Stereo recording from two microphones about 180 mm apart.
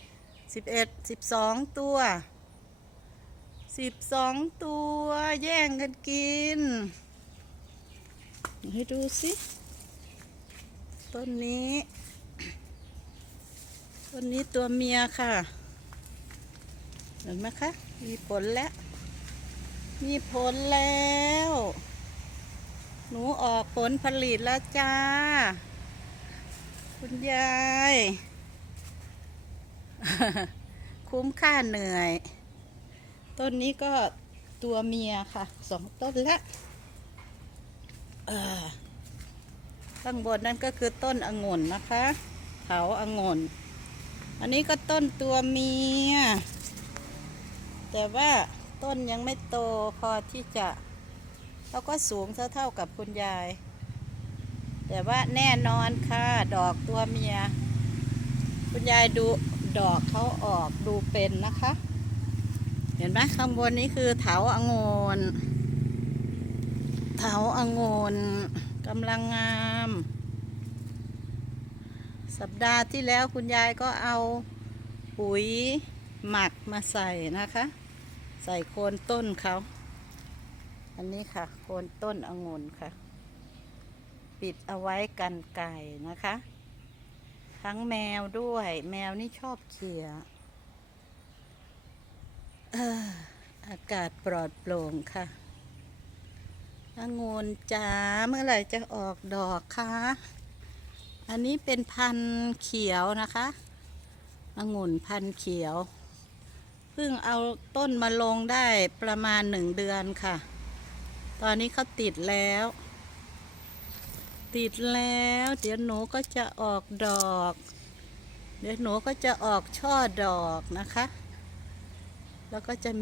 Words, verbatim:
สิบเอ็ดสิบสองตัวสิบสองตัวแย่งกันกินให้ดูสิต้นนี้ต้นนี้ตัวเมียค่ะเห็นไหมคะมีผลแล้วมีผลแล้วหนูออกผลผลิตแล้วจ้าคุณยายคุ้มค่าเหนื่อยต้นนี้ก็ตัวเมียค่ะสองต้นแล้วข้างบนนั่นก็คือต้นองุ่นนะคะเถาองุ่นอันนี้ก็ต้นตัวเมียแต่ว่าต้นยังไม่โตพอที่จะแล้วก็สูงเท่าเท่ากับคุณยายแต่ว่าแน่นอนค่ะดอกตัวเมียคุณยายดูดอกเขาออกดูเป็นนะคะเห็นไหมข้างบนนี้คือเถาองุ่นเถาองุ่นกำลังงามสัปดาห์ที่แล้วคุณยายก็เอาปุ๋ยหมักมาใส่นะคะใส่โคนต้นเขาอันนี้ค่ะโคนต้นองุ่นค่ะปิดเอาไว้กันไก่นะคะทั้งแมวด้วยแมวนี่ชอบเขี่ยอากาศปลอดโปร่งค่ะองุ่นจ๋าเมื่อไหร่จะออกดอกคะอันนี้เป็นพันธุ์เขียวนะคะองุ่นพันธุ์เขียวเพิ่งเอาต้นมาลงได้ประมาณหนึ่งเดือนค่ะตอนนี้เขาติดแล้วติดแล้วเดี๋ยวหนูก็จะออกดอกเดี๋ยวหนูก็จะออกช่อดอกนะคะแล้วก็จะ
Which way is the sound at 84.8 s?
5° left (ahead or behind).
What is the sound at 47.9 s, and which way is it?
Speech, 30° left (ahead or behind).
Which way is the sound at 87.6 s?
5° left (ahead or behind).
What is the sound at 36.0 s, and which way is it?
Speech, 50° left (ahead or behind).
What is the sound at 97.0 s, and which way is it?
Speech, 25° left (ahead or behind).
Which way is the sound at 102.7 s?
25° left (ahead or behind).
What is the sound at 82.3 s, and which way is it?
Speech, centre (ahead or behind).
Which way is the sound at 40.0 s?
20° left (ahead or behind).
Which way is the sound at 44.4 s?
30° left (ahead or behind).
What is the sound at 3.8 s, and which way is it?
Speech, 10° left (ahead or behind).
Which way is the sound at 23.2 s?
30° left (ahead or behind).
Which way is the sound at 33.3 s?
35° left (ahead or behind).